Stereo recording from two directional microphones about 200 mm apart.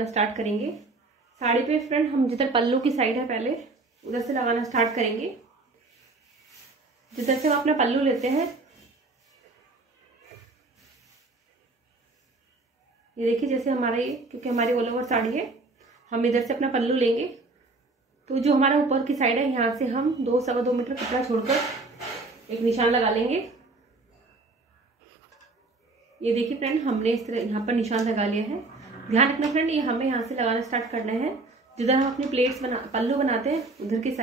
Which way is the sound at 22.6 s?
35° right (ahead or behind).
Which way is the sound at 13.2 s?
35° right (ahead or behind).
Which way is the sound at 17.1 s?
35° right (ahead or behind).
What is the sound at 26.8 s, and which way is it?
A woman's voice, 35° right (ahead or behind).